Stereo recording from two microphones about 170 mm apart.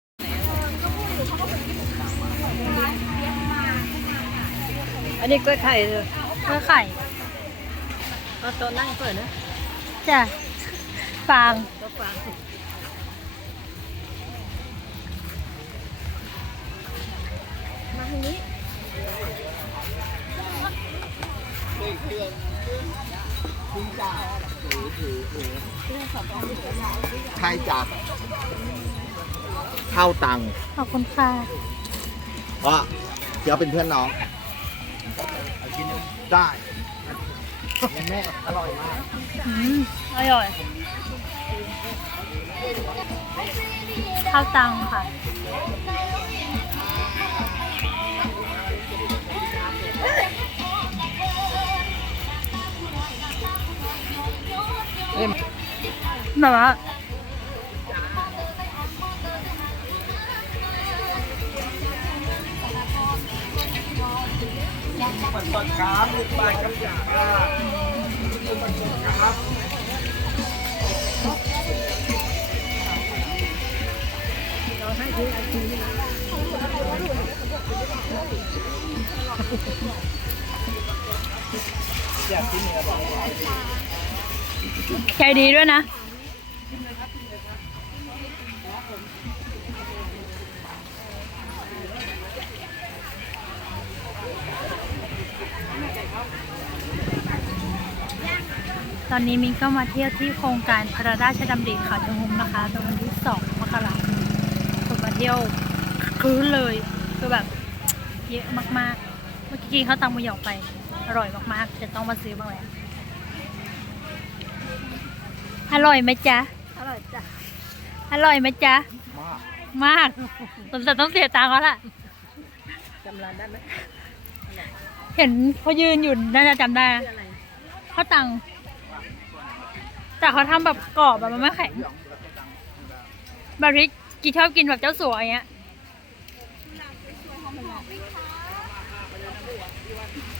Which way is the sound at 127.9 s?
20° left (ahead or behind).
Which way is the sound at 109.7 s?
5° right (ahead or behind).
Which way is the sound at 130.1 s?
Centre (ahead or behind).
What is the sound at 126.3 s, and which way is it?
Speech, 10° left (ahead or behind).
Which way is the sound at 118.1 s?
Centre (ahead or behind).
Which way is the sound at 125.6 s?
30° left (ahead or behind).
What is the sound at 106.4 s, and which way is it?
Speech, centre (ahead or behind).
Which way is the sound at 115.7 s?
Centre (ahead or behind).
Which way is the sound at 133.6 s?
5° right (ahead or behind).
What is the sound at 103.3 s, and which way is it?
Speech, 5° right (ahead or behind).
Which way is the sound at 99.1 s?
5° right (ahead or behind).